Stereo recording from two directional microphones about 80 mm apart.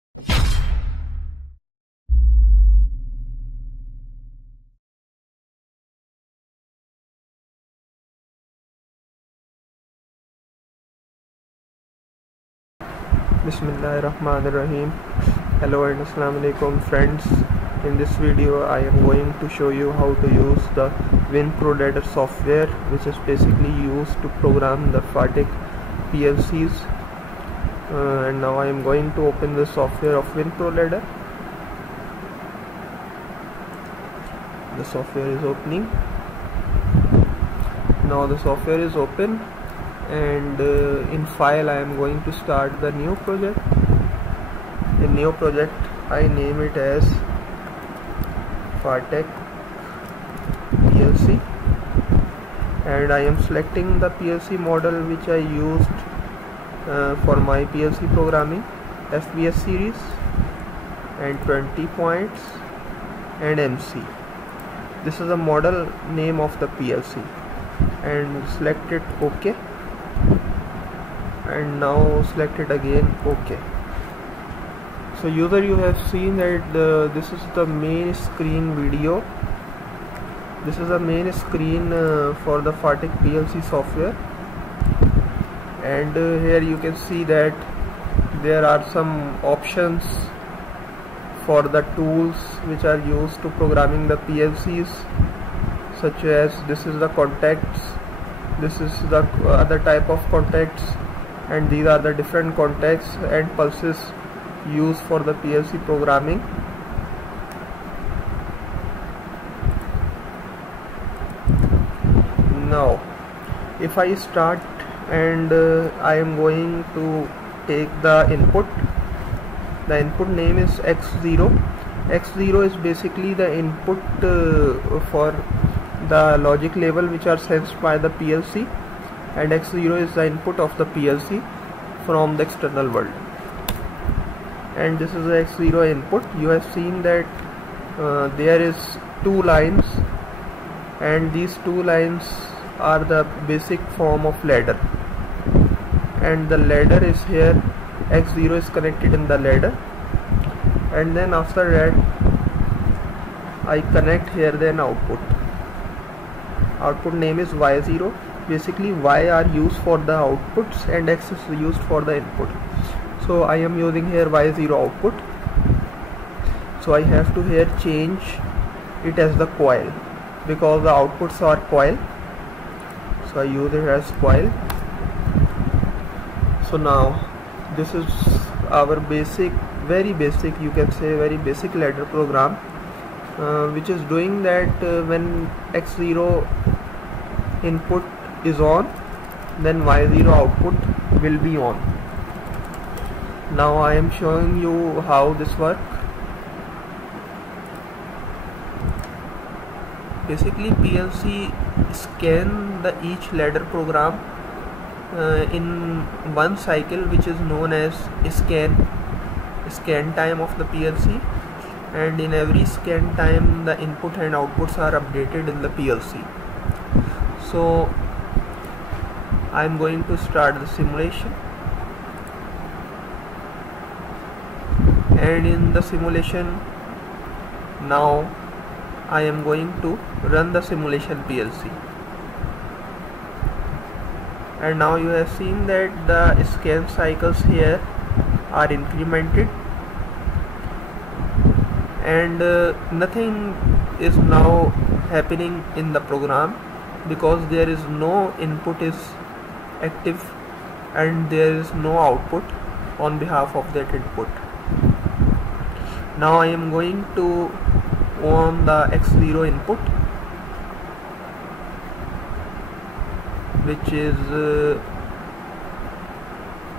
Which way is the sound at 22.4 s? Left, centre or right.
Centre.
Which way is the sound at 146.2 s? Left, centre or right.
Centre.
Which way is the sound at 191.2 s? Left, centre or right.
Centre.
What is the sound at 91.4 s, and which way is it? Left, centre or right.
Speech, centre.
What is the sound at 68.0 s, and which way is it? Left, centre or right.
Speech, centre.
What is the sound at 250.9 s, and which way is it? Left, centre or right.
Speech, centre.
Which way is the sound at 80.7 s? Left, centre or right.
Centre.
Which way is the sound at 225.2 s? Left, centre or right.
Centre.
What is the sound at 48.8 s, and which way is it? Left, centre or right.
Speech, centre.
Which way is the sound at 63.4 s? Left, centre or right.
Centre.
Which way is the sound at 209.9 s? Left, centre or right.
Centre.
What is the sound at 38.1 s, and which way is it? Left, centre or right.
Speech, centre.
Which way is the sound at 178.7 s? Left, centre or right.
Centre.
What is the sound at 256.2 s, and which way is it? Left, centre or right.
Speech, centre.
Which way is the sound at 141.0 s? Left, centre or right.
Centre.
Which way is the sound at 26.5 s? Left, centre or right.
Centre.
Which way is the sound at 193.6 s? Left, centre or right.
Centre.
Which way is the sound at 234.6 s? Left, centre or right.
Centre.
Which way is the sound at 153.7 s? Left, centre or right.
Centre.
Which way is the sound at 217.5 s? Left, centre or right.
Centre.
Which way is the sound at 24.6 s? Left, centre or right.
Centre.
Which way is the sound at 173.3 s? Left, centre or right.
Centre.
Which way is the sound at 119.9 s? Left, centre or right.
Centre.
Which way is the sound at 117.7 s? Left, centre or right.
Centre.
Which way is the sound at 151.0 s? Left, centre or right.
Centre.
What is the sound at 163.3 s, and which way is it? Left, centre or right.
Speech, centre.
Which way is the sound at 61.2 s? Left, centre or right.
Centre.